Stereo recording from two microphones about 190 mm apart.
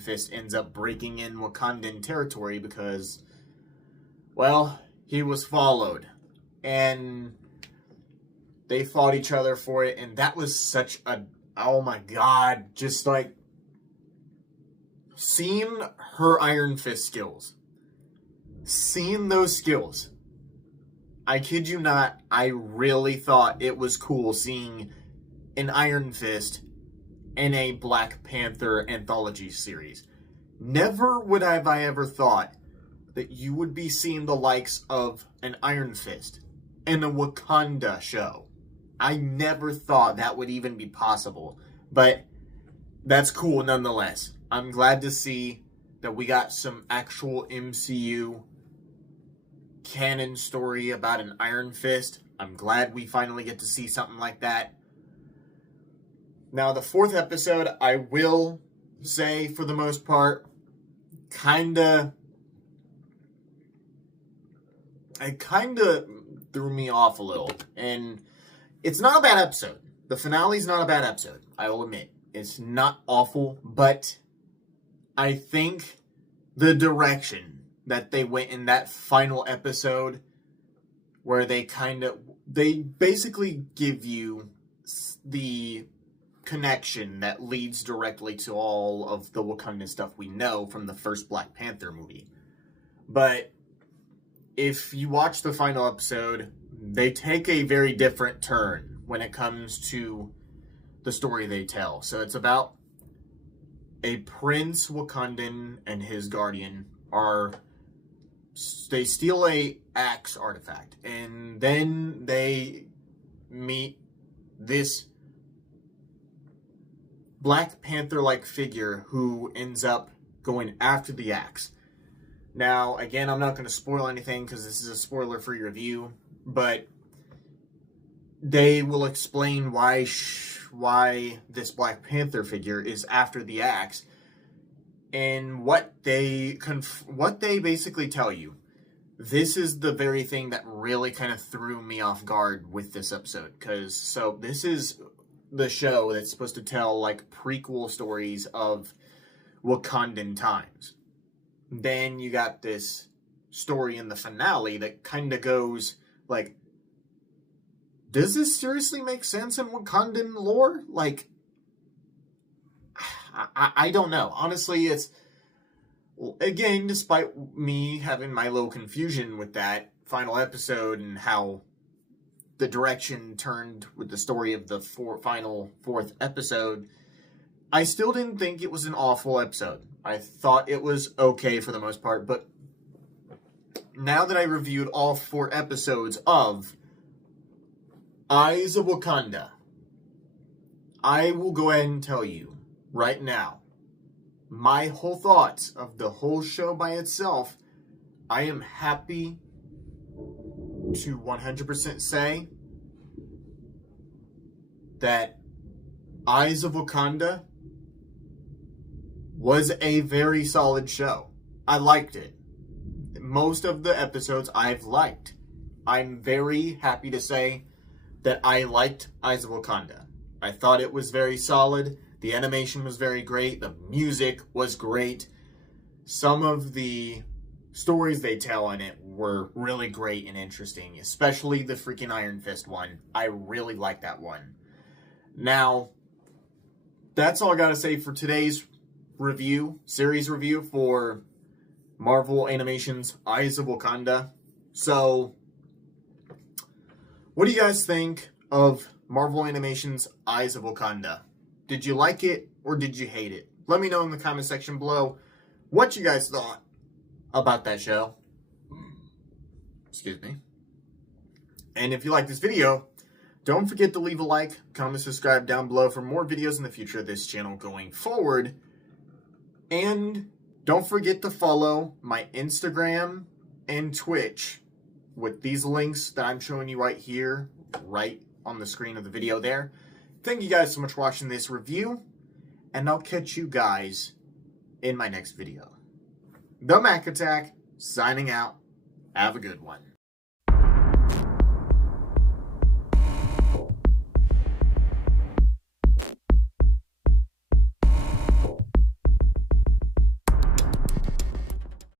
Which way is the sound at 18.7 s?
20° right (ahead or behind).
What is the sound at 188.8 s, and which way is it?
Speech, 25° right (ahead or behind).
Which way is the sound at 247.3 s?
20° right (ahead or behind).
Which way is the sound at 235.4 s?
15° right (ahead or behind).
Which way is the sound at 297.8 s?
Centre (ahead or behind).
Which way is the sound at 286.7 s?
15° right (ahead or behind).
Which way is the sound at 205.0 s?
20° right (ahead or behind).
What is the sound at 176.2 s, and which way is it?
Speech, 20° right (ahead or behind).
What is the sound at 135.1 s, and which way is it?
Speech, 15° right (ahead or behind).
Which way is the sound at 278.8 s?
15° right (ahead or behind).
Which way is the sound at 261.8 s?
15° right (ahead or behind).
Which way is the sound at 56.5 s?
20° right (ahead or behind).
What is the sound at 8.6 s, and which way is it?
Speech, 20° right (ahead or behind).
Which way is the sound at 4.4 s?
20° right (ahead or behind).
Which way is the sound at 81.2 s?
20° right (ahead or behind).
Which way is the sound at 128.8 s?
20° right (ahead or behind).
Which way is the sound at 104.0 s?
15° right (ahead or behind).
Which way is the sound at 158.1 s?
20° right (ahead or behind).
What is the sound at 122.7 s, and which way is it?
Speech, 10° right (ahead or behind).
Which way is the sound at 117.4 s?
20° right (ahead or behind).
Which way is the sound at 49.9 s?
15° right (ahead or behind).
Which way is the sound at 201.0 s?
15° right (ahead or behind).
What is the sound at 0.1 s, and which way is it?
Speech, 20° right (ahead or behind).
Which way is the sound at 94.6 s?
15° right (ahead or behind).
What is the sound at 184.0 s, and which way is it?
Speech, 15° right (ahead or behind).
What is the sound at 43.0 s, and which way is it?
Speech, 20° right (ahead or behind).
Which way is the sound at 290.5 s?
Centre (ahead or behind).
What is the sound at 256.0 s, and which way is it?
Speech, 15° right (ahead or behind).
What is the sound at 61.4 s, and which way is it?
Speech, 20° right (ahead or behind).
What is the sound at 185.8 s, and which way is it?
Speech, 20° right (ahead or behind).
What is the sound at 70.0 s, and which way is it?
Speech, 15° right (ahead or behind).